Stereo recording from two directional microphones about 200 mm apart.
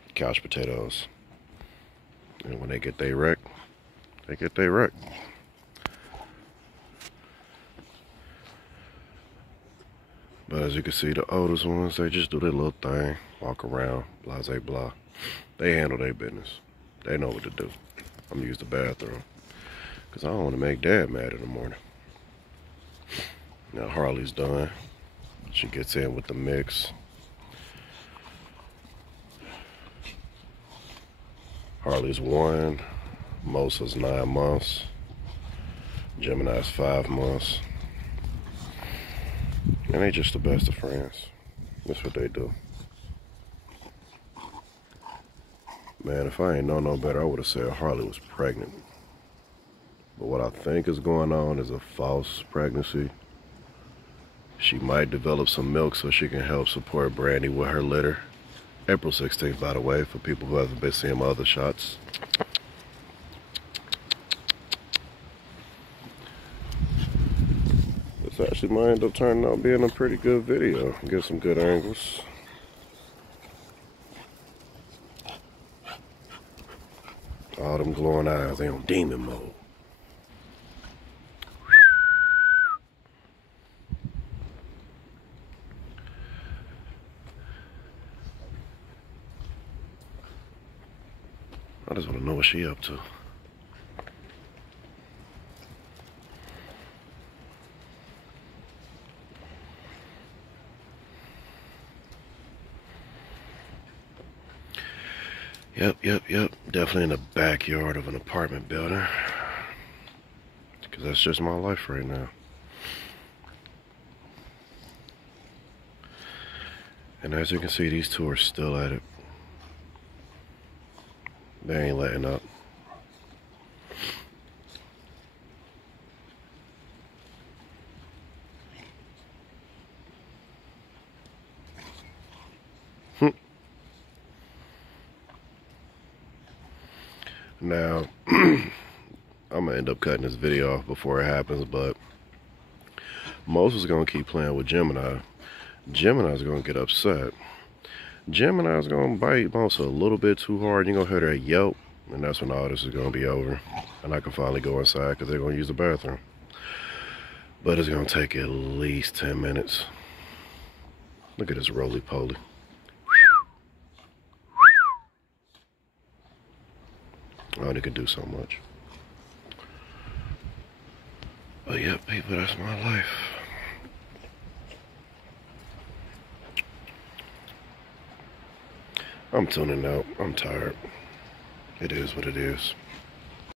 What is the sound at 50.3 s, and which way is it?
Speech, 10° left (ahead or behind).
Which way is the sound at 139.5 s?
5° right (ahead or behind).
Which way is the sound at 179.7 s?
5° left (ahead or behind).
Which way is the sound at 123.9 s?
10° right (ahead or behind).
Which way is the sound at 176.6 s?
15° right (ahead or behind).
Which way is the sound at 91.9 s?
5° right (ahead or behind).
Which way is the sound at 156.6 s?
5° right (ahead or behind).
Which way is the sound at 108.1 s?
10° right (ahead or behind).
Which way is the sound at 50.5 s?
5° right (ahead or behind).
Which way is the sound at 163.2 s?
5° right (ahead or behind).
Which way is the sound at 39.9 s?
5° right (ahead or behind).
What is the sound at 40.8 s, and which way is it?
Speech, 10° left (ahead or behind).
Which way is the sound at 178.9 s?
10° right (ahead or behind).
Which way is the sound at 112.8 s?
10° right (ahead or behind).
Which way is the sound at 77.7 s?
Centre (ahead or behind).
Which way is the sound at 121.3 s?
5° right (ahead or behind).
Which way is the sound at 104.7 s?
10° right (ahead or behind).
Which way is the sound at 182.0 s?
15° right (ahead or behind).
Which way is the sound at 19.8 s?
Centre (ahead or behind).